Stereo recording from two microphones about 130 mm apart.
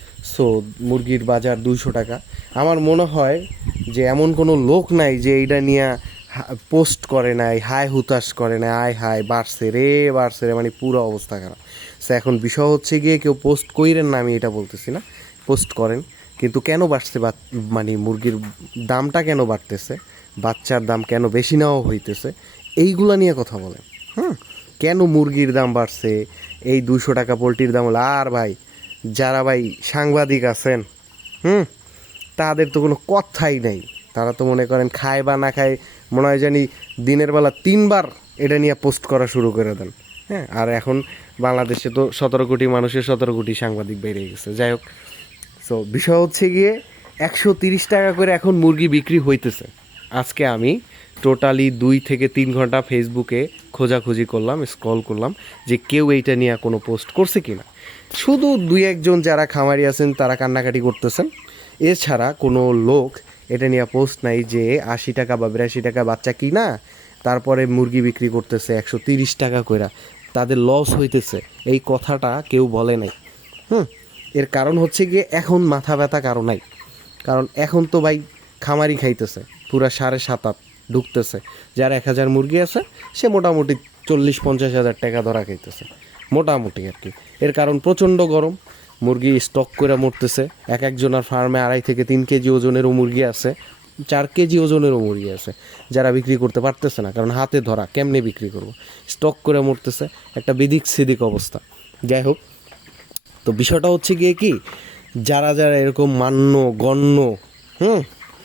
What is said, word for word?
So মুরগির বাজার দুইশো টাকা। আমার মনে হয় যে এমন কোনো লোক নাই যে এইটা নিয়ে পোস্ট করে নাই, হাই হুতাশ করে না, আয় হায় বাড়ছে রে বাড়ছে রে, মানে পুরো অবস্থা খারাপ। সো এখন বিষয় হচ্ছে গিয়ে কেউ পোস্ট কইরেন না, আমি এটা বলতেছি না, পোস্ট করেন, কিন্তু কেন বাড়ছে মানে মুরগির দামটা কেন বাড়তেছে, বাচ্চার দাম কেন বেশি নেওয়া হইতেছে, এইগুলা নিয়ে কথা বলেন। হুম কেন মুরগির দাম বাড়ছে, এই দুশো টাকা পোলট্রির দাম হলো। আর ভাই যারা ভাই সাংবাদিক আছেন হুম তাদের তো কোনো কথাই নেই, তারা তো মনে করেন খায় বা না খায় মনে হয় জানি দিনের বেলা তিনবার এটা নিয়ে পোস্ট করা শুরু করে দেন। হ্যাঁ আর এখন বাংলাদেশে তো সতেরো কোটি মানুষের সতেরো কোটি সাংবাদিক বেরিয়ে গেছে। যাই হোক, সো বিষয় হচ্ছে গিয়ে একশো তিরিশ টাকা করে এখন মুরগি বিক্রি হইতেছে। আজকে আমি টোটালি দুই থেকে তিন ঘন্টা ফেসবুকে খোঁজাখুঁজি করলাম, স্ক্রল করলাম যে কেউ এইটা নিয়ে কোনো পোস্ট করছে কিনা। শুধু দুই একজন যারা খামারি আছেন তারা কান্নাকাটি করতেছেন, এছাড়া কোনো লোক এটা নিয়ে পোস্ট নাই যে আশি টাকা বা বিরাশি টাকা বাচ্চা কিনা তারপরে মুরগি বিক্রি করতেছে একশো তিরিশ টাকা করে, তাদের লস হইতেছে, এই কথাটা কেউ বলে নাই। হুম এর কারণ হচ্ছে গিয়ে এখন মাথা ব্যথা কারো নাই, কারণ এখন তো ভাই খামারি খাইতেছে পুরা সাড়ে সাত আট ঢুকতেছে। যার এক হাজার মুরগি আছে সে মোটামুটি চল্লিশ পঞ্চাশ হাজার টাকা ধরা খাইতেছে মোটামুটি আর কি। এর কারণ প্রচণ্ড গরম, মুরগি স্টক করে মরতেছে। এক একজনের ফার্মে আড়াই থেকে তিন কেজি ওজনেরও মুরগি আছে, চার কেজি ওজনেরও মুরগি আছে, যারা বিক্রি করতে পারতেছে না, কারণ হাতে ধরা কেমনে বিক্রি করব, স্টক করে মরতেছে, একটা বিদিক সিদিক অবস্থা। যাই হোক, তো বিষয়টা হচ্ছে গিয়ে কি, যারা যারা এরকম মান্য গণ্য হুম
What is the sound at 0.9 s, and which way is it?
Speech, 35° right (ahead or behind).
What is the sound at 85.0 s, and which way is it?
Speech, 30° right (ahead or behind).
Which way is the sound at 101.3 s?
65° right (ahead or behind).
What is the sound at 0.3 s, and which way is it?
Speech, 55° right (ahead or behind).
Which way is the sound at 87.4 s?
45° right (ahead or behind).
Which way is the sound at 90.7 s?
40° right (ahead or behind).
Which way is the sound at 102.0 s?
80° right.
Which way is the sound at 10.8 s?
40° right (ahead or behind).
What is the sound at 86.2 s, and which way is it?
Speech, 45° right (ahead or behind).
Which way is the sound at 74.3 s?
40° right (ahead or behind).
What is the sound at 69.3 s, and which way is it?
Speech, 55° right (ahead or behind).